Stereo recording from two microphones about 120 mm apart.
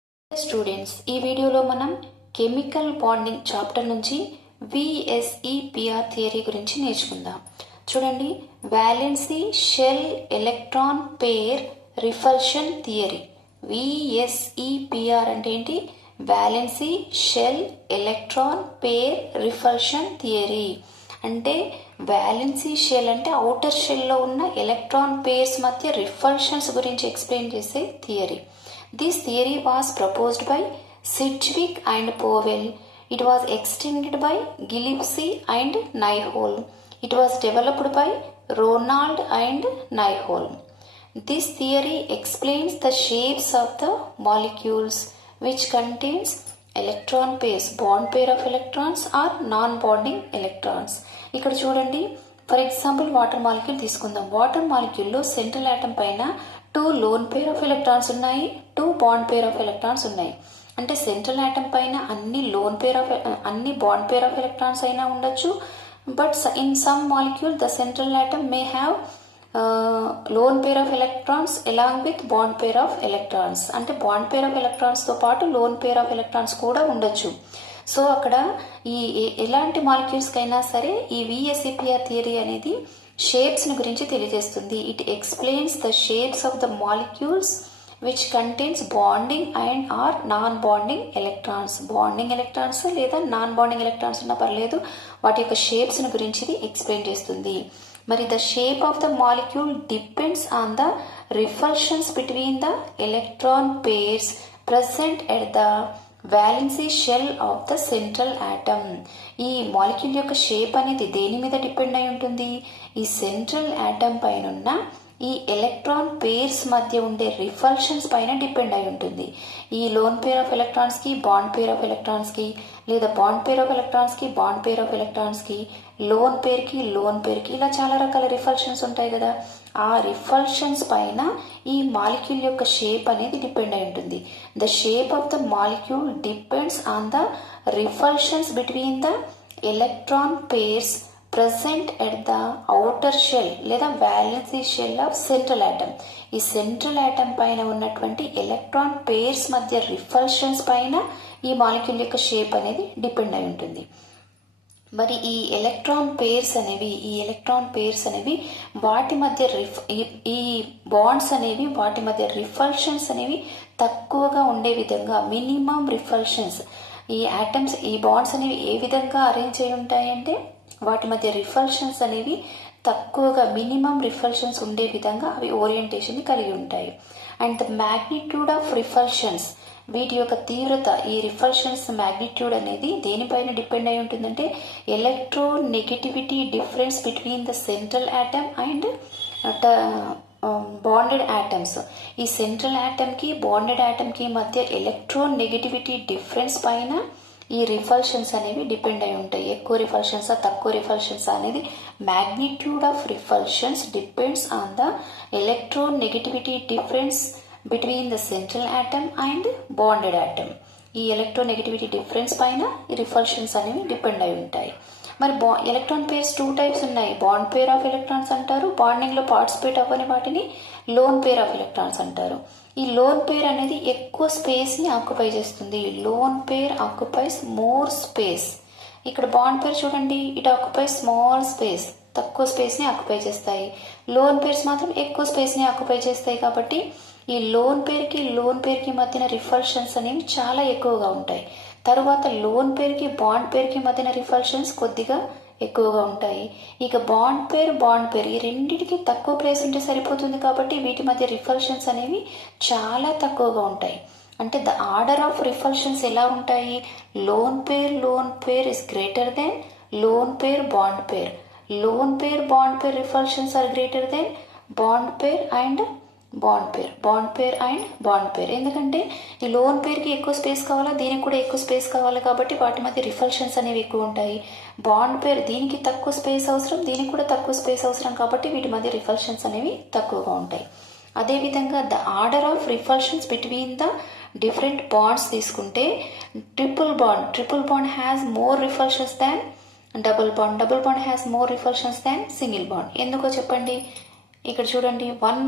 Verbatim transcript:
Students, ఈ వీడియోలో మనం కెమికల్ బాండింగ్ చాప్టర్ నుంచి విఎస్ఈపిఆర్ థియరీ గురించి నేర్చుకుందాం. చూడండి, valency shell electron pair repulsion theory. విఎస్ఈపిఆర్ అంటే ఏంటి? Valency shell electron pair repulsion theory. అంటే వ్యాలెన్సీ షెల్ అంటే అవుటర్ షెల్లో ఉన్న ఎలక్ట్రాన్ పేర్స్ మధ్య రిపల్షన్స్ గురించి ఎక్స్ప్లెయిన్ చేసే theory. This theory was proposed by Sidgwick and Powell. It was extended by Gillespie and Nyholm. It was developed by Ronald and Nyholm. This theory explains the shapes of the molecules which contains electron pairs, bond pair of electrons or non-bonding electrons. ఇక్కడ చూడండి, for example water molecule తీసుకుందాం. Water మాలిక్యూల్లో central atom పైన two lone pair of electrons ఉన్నాయి, two bond pair of electrons ఉన్నాయి. అంటే central atom పైన అన్ని lone pair of అన్ని బాండ్ పేర్ ఆఫ్ ఎలక్ట్రాన్స్ అయినా ఉండొచ్చు. But in some molecule the central atom may have lone pair of electrons along with bond pair of electrons. అంటే bond pair of ఎలక్ట్రాన్స్తో పాటు lone pair of electrons కూడా ఉండొచ్చు. So అక్కడ ఈ ఎలాంటి మాలిక్యూల్స్కైనా సరే ఈ విఎస్ఈపిఆర్ థియరీ అనేది షేప్స్ గురించి తెలియజేస్తుంది. It explains the shapes of the molecules which contains bonding and are non bonding electrons. Bonding electrons లేదా నాన్ బాండింగ్ ఎలక్ట్రాన్స్ ఉన్నా పర్లేదు, వాటి యొక్క షేప్స్ గురించి ఇది ఎక్స్ప్లెయిన్ చేస్తుంది. మరి the shape of the molecule depends on the repulsions between the electron pairs present at the valency shell of the central atom. ఈ మాలిక్యూల్ యొక్క షేప్ అనేది దేని మీద డిపెండ్ అయి ఉంటుంది? ఈ సెంట్రల్ ఆటమ్ పైన ఉన్న ఈ ఎలక్ట్రాన్ పేర్స్ మధ్య ఉండే రిపల్షన్స్ పైన డిపెండ్ అయి ఉంటుంది. ఈ లోన్ పేర్ ఆఫ్ ఎలక్ట్రాన్స్ కి బాండ్ పేర్ ఆఫ్ ఎలక్ట్రాన్స్ కి, లేదా బాండ్ పేర్ ఆఫ్ ఎలక్ట్రాన్స్ కి బాండ్ పేర్ ఆఫ్ ఎలక్ట్రాన్స్ కి, లోన్ పేర్ కి లోన్ పేర్ కి, ఇలా చాలా రకాల రిపల్షన్స్ ఉంటాయి కదా. ఆ రిపల్షన్స్ పైన ఈ మాలిక్యూల్ యొక్క షేప్ అనేది డిపెండ్ అయి ఉంటుంది. The shape of the molecule depends on the repulsions between the electron pairs present at the outer shell లేదా valency shell of central atom. ఈ సెంట్రల్ ఆటమ్ పైన ఉన్నటువంటి ఎలక్ట్రాన్ పేర్స్ మధ్య రిపల్షన్స్ పైన ఈ మాలిక్యూల్ యొక్క షేప్ అనేది డిపెండ్ అయి ఉంటుంది. మరి ఈ ఎలక్ట్రాన్ పేర్స్ అనేవి ఈ ఎలక్ట్రాన్ పేర్స్ అనేవి వాటి మధ్య రిఫ్ ఈ బాండ్స్ అనేవి వాటి మధ్య రిపల్షన్స్ అనేవి తక్కువగా ఉండే విధంగా, మినిమం రిపల్షన్స్, ఈ ఆటమ్స్ ఈ బాండ్స్ అనేవి ఏ విధంగా అరేంజ్ అయి ఉంటాయంటే వాటి మధ్య రిపల్షన్స్ అనేవి తక్కువగా, మినిమం రిపల్షన్స్ ఉండే విధంగా అవి ఓరియంటేషన్ కలిగి ఉంటాయి. And the magnitude of repulsions, వీటి యొక్క తీవ్రత, ఈ రిపల్షన్స్ మ్యాగ్నిట్యూడ్ అనేది దేనిపైన డిపెండ్ అయి ఉంటుందంటే electro negativity difference between the central atom and bonded atoms. ఈ సెంట్రల్ ఆటమ్కి బాండెడ్ ఆటమ్కి మధ్య ఎలక్ట్రో నెగటివిటీ డిఫరెన్స్ పైన ఈ రిపల్షన్స్ అనేవి డిపెండ్ అయి ఉంటాయి. ఎక్కువ రిపల్షన్సా తక్కువ రిపల్షన్స్ అనేది magnitude of repulsions depends on the electro negativity difference between the central atom and bonded atom. ఈ ఎలక్ట్రో నెగటివిటీ డిఫరెన్స్ పైన రిపల్షన్స్ అనేవి డిపెండ్ అయి ఉంటాయి. మరి బా ఎలక్ట్రాన్ పేర్స్ టూ టైప్స్ ఉన్నాయి. బాండ్ పేర్ ఆఫ్ ఎలక్ట్రాన్స్ అంటారు, బాండింగ్లో పార్టిసిపేట్ అవ్వని వాటిని లోన్ పేర్ ఆఫ్ ఎలక్ట్రాన్స్ అంటారు. ఈ లోన్ పేర్ అనేది ఎక్కువ స్పేస్ని ఆక్యుపై చేస్తుంది. Lone pair occupies more space. ఇక్కడ బాండ్ పేర్ చూడండి, ఇట్ ఆక్యుపై స్మాల్ స్పేస్, తక్కువ స్పేస్ని ఆక్యుపై చేస్తాయి. లోన్ పేర్స్ మాత్రం ఎక్కువ స్పేస్ని ఆక్యుపై చేస్తాయి. కాబట్టి ఈ లోన్ పేర్కి లోన్ పేర్కి మధ్యన రిపల్షన్స్ అనేవి చాలా ఎక్కువగా ఉంటాయి. తరువాత లోన్ పేర్కి బాండ్ పేర్కి మధ్యన రిపల్షన్స్ కొద్దిగా ఎక్కువగా ఉంటాయి. ఇక బాండ్ పేర్ బాండ్ పేర్ ఈ రెండింటికి తక్కువ ప్లేస్ ఉంటే సరిపోతుంది. కాబట్టి వీటి మధ్య రిపల్షన్స్ అనేవి చాలా తక్కువగా ఉంటాయి. అంటే ద ఆర్డర్ ఆఫ్ రిపల్షన్స్ ఎలా ఉంటాయి? Lone pair lone pair is greater than lone pair bond pair. Lone pair bond pair repulsions are greater than bond pair and bond pair bond pair and bond pair. ఎందుకంటే ఈ loan పేర్కి ఎక్కువ space కావాలా, దీనికి కూడా ఎక్కువ space కావాలి. కాబట్టి వాటి మధ్య రిపల్షన్స్ అనేవి ఎక్కువ ఉంటాయి. బాండ్ పేర్ దీనికి తక్కువ స్పేస్ అవసరం, దీనికి కూడా తక్కువ స్పేస్ అవసరం. కాబట్టి వీటి మధ్య రిపల్షన్స్ అనేవి తక్కువగా ఉంటాయి. అదేవిధంగా the order of repulsions between the different bonds తీసుకుంటే triple bond triple bond has more repulsions than double bond double bond has more repulsions than single bond. ఎందుకో చెప్పండి. ఇక్కడ చూడండి, వన్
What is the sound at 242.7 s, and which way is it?
A woman's voice, 35° left (ahead or behind).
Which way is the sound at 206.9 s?
30° left (ahead or behind).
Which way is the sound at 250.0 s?
45° left (ahead or behind).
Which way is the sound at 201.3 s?
30° left (ahead or behind).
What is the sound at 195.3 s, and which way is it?
Speech, 35° left (ahead or behind).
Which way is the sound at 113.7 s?
30° left (ahead or behind).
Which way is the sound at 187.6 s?
40° left (ahead or behind).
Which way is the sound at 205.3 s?
40° left (ahead or behind).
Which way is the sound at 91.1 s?
35° left (ahead or behind).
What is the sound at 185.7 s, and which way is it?
Speech, 40° left (ahead or behind).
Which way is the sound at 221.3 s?
25° left (ahead or behind).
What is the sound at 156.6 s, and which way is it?
A woman's voice, 20° left (ahead or behind).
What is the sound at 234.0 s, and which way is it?
A woman's voice, 40° left (ahead or behind).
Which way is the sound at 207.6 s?
45° left (ahead or behind).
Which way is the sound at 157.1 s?
40° left (ahead or behind).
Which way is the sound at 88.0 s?
40° left (ahead or behind).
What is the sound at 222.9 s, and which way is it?
A woman's voice, 45° left (ahead or behind).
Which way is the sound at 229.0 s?
40° left (ahead or behind).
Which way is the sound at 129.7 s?
30° left (ahead or behind).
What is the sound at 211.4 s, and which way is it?
A woman's voice, 25° left (ahead or behind).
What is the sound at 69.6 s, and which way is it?
A woman's voice, 40° left (ahead or behind).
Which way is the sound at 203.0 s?
35° left (ahead or behind).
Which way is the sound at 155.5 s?
40° left (ahead or behind).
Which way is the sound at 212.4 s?
40° left (ahead or behind).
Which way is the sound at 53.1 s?
30° left (ahead or behind).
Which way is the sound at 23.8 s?
35° left (ahead or behind).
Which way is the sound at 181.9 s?
35° left (ahead or behind).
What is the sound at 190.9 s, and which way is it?
Speech, 30° left (ahead or behind).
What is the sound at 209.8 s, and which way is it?
A woman's voice, 30° left (ahead or behind).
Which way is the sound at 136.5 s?
35° left (ahead or behind).